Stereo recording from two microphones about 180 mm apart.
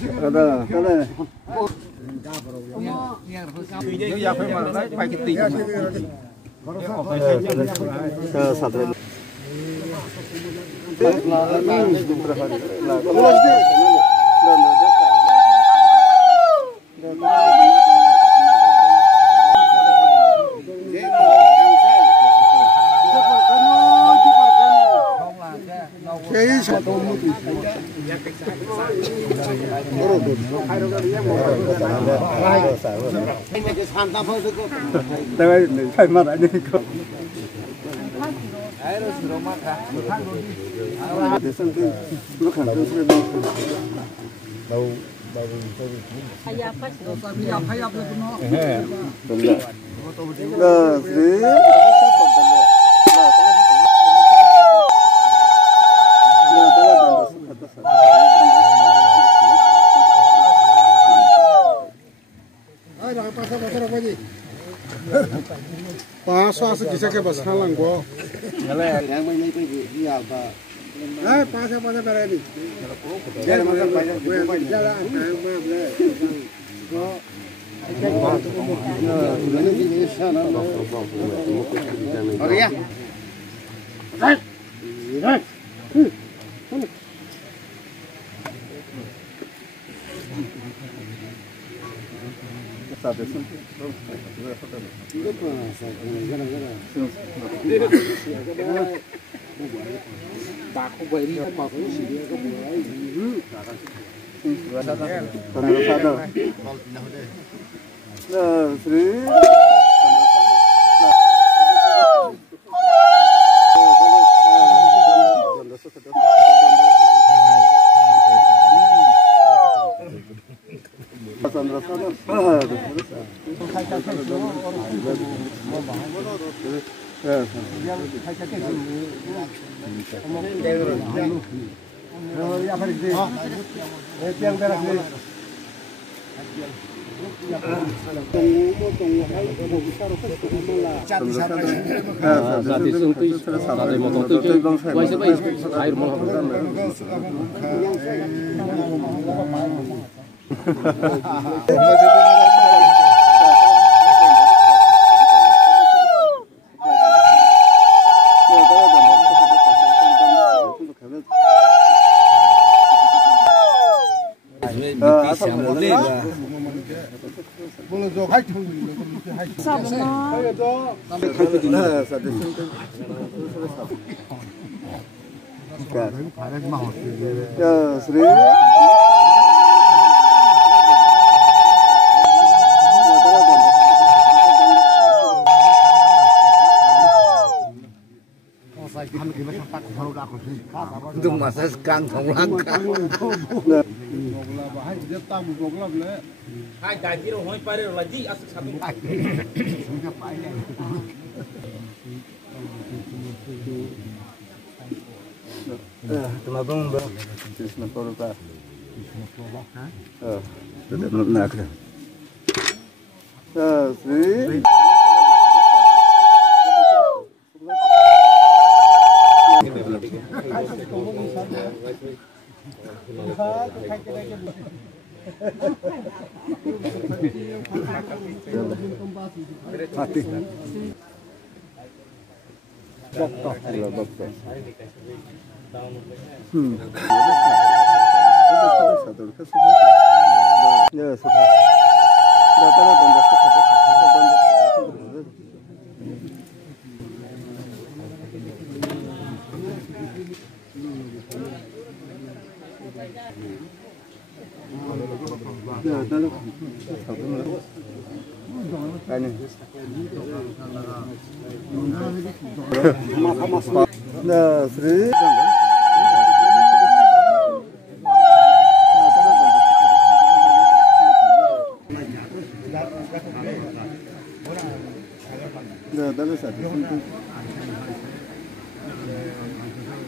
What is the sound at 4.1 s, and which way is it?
Speech, 10° right (ahead or behind).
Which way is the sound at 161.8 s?
45° left (ahead or behind).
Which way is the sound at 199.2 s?
45° right (ahead or behind).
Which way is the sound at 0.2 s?
10° right (ahead or behind).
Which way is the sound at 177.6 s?
15° left (ahead or behind).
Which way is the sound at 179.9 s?
45° left (ahead or behind).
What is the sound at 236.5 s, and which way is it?
Speech, 20° right (ahead or behind).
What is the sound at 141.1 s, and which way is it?
Speech, 40° right (ahead or behind).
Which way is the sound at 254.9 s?
40° left (ahead or behind).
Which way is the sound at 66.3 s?
65° right (ahead or behind).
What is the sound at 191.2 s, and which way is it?
A man's voice, 65° right (ahead or behind).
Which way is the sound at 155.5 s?
50° left (ahead or behind).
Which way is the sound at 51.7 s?
45° left (ahead or behind).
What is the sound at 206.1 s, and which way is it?
Speech, centre (ahead or behind).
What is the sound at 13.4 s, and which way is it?
Speech, 40° left (ahead or behind).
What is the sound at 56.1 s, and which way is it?
Telephone bell ringing, 35° left (ahead or behind).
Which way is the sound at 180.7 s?
25° left (ahead or behind).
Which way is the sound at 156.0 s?
25° left (ahead or behind).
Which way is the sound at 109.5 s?
45° left (ahead or behind).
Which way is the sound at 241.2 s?
55° left (ahead or behind).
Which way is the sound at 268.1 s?
15° right (ahead or behind).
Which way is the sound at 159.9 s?
45° left (ahead or behind).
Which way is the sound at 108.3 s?
5° left (ahead or behind).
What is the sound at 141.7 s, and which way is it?
A man's voice, 55° right (ahead or behind).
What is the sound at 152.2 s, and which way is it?
Police car, 45° left (ahead or behind).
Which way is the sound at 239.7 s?
20° left (ahead or behind).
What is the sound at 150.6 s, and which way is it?
Speech, 10° left (ahead or behind).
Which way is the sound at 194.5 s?
35° right (ahead or behind).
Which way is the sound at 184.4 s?
40° left (ahead or behind).